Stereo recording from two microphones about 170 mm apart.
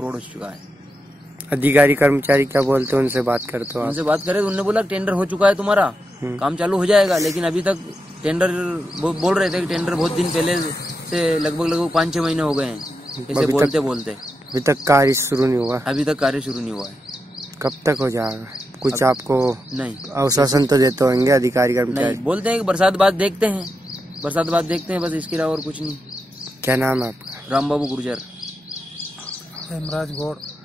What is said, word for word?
करोड़ हो चुका है। अधिकारी कर्मचारी क्या बोलते हैं, उनसे बात करते हो? उनसे बात करे तो उन्होंने बोला टेंडर हो चुका है तुम्हारा, काम चालू हो जाएगा, लेकिन अभी तक टेंडर बोल रहे थे कि टेंडर बहुत दिन पहले से लगभग लगभग पाँच छह महीने हो गए हैं ऐसे बोलते बोलते अभी तक कार्य शुरू नहीं हुआ। अभी तक कार्य शुरू नहीं हुआ है। कब तक हो जाएगा? कुछ आपको नहीं आश्वासन तो देते होंगे अधिकारी कर्मचारी? बोलते हैं कि बरसात बाद देखते हैं, बरसात बाद देखते हैं, बस इसके अलावा और कुछ नहीं। क्या नाम है आपका? राम बाबू गुर्जर। हेमराज गौड़।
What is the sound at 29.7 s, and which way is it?
Speech, 5° left (ahead or behind).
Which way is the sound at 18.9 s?
20° right (ahead or behind).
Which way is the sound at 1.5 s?
10° right (ahead or behind).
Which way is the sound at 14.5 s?
20° right (ahead or behind).